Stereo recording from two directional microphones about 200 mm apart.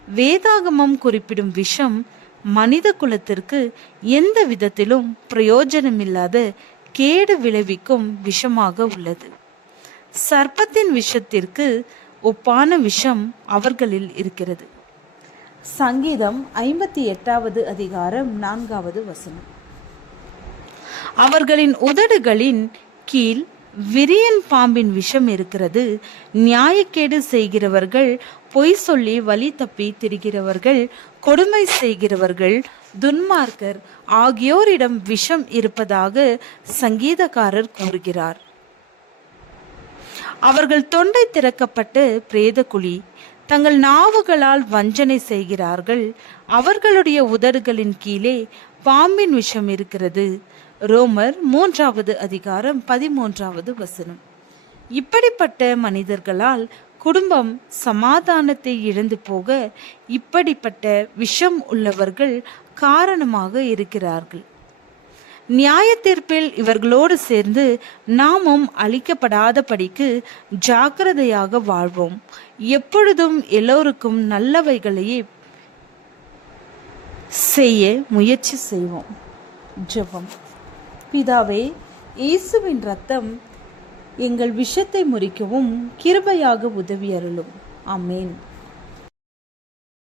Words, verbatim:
வேதாகமம் குறிப்பிடும் விஷம் மனித குலத்திற்கு எந்த விதத்திலும் பிரயோஜனமில்லாத கேடு விளைவிக்கும் விஷமாக உள்ளது. சர்ப்பத்தின் விஷத்திற்கு ஒப்பான விஷம் அவர்களில் இருக்கிறது. சங்கீதம் ஐம்பத்தி எட்டாவது அதிகாரம் நான்காவது வசனம். அவர்களின் உதடுகளின் கீழ் விரியன் பாம்பின் விஷம் இருக்கிறது. நியாயக்கேடு செய்கிறவர்கள், பொய் சொல்லி வழி தப்பி திரிகிறவர்கள், கொடுமை செய்கிறவர்கள், துன்மார்க்கர் ஆகியோரிடம் விஷம் இருப்பதாக சங்கீதக்காரர் கூறுகிறார். அவர்கள் தொண்டை திறக்கப்பட்டு பிரேத குழி, தங்கள் நாவுகளால் வஞ்சனை செய்கிறார்கள். அவர்களுடைய உதடுகளின் கீழே பாம்பின் விஷம் இருக்கிறது. ரோமர் மூன்றாவது அதிகாரம் பதிமூன்றாவது வசனம். இப்படிப்பட்ட மனிதர்களால் குடும்பம் சமாதானத்தை இழந்து போக இப்படிப்பட்ட விஷம் உள்ளவர்கள் காரணமாக இருக்கிறார்கள். நியாய தீர்ப்பில் இவர்களோடு சேர்ந்து நாமும் அழிக்கப்படாத படிக்கு ஜாக்கிரதையாக வாழ்வோம். எப்பொழுதும் எல்லோருக்கும் நல்லவைகளையே செய்ய முயற்சி செய்வோம். ஜெபம். பிதாவே, இயேசுவின் இரத்தம் எங்கள் விஷத்தை முறிக்கவும் கிருபையாக உதவி அருளும். ஆமென்.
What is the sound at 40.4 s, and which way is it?
A woman's voice, 45° right (ahead or behind).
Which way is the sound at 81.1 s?
15° right (ahead or behind).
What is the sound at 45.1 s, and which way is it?
Speech, 45° right (ahead or behind).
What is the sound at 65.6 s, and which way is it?
Speech, 40° right (ahead or behind).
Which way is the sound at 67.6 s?
45° right (ahead or behind).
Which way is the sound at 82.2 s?
15° left (ahead or behind).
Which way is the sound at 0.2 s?
40° right (ahead or behind).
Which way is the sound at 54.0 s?
45° right (ahead or behind).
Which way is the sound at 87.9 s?
10° right (ahead or behind).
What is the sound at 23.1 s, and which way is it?
A woman's voice, 40° right (ahead or behind).